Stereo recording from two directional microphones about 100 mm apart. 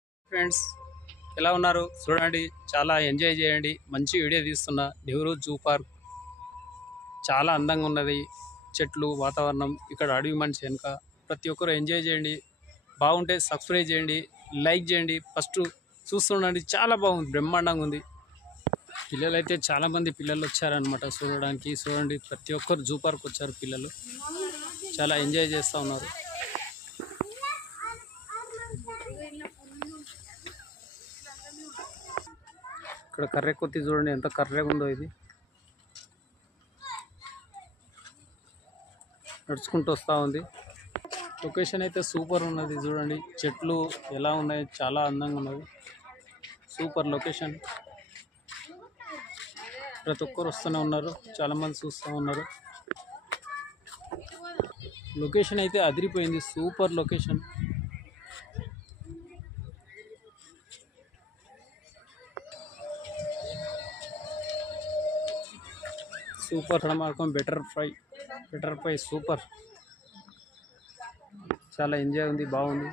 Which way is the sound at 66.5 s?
40° left (ahead or behind).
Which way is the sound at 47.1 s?
40° left (ahead or behind).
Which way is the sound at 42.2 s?
85° left.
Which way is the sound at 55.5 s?
85° left.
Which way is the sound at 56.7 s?
70° left (ahead or behind).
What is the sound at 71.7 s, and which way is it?
Speech, 25° left (ahead or behind).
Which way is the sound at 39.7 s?
25° left (ahead or behind).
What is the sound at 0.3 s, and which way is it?
A woman's voice, 20° left (ahead or behind).